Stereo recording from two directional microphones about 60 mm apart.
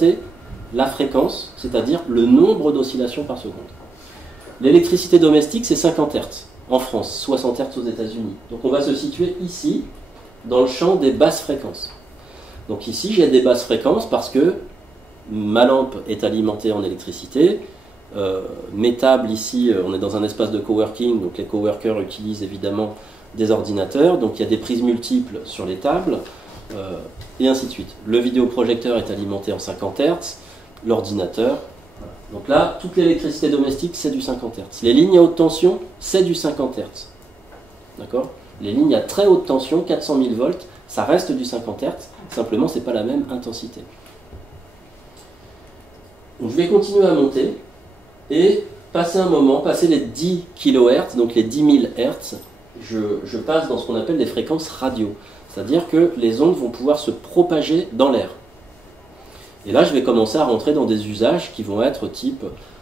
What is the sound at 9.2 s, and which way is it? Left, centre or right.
Speech, centre.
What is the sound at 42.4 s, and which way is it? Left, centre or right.
Speech, centre.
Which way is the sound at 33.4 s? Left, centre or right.
Centre.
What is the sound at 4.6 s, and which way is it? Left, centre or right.
Speech, right.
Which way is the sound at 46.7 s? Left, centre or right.
Centre.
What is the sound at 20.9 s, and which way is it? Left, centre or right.
Speech, centre.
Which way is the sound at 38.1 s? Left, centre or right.
Centre.